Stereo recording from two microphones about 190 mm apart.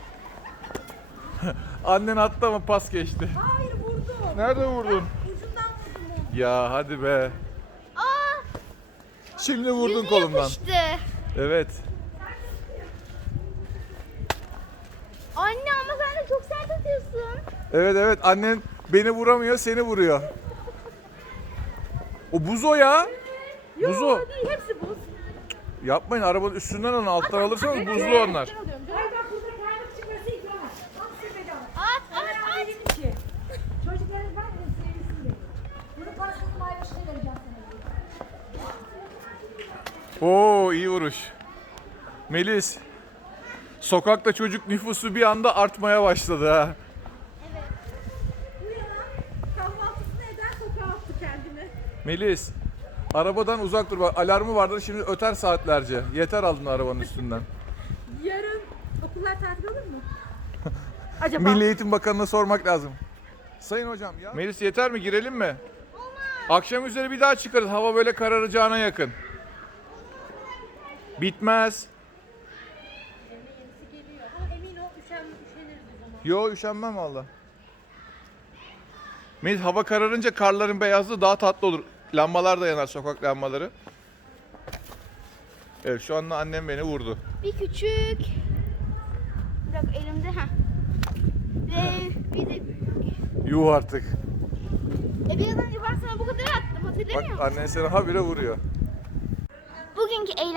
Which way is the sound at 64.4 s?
5° left (ahead or behind).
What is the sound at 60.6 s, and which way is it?
A man's voice, 20° left (ahead or behind).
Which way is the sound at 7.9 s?
Centre (ahead or behind).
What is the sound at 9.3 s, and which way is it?
A man's voice, 20° left (ahead or behind).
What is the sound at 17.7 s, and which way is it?
A man's voice, 15° left (ahead or behind).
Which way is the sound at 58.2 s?
65° left (ahead or behind).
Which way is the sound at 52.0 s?
10° left (ahead or behind).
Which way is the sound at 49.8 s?
55° left (ahead or behind).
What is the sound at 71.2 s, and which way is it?
A man's voice, 10° left (ahead or behind).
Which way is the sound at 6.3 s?
5° left (ahead or behind).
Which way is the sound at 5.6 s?
70° left (ahead or behind).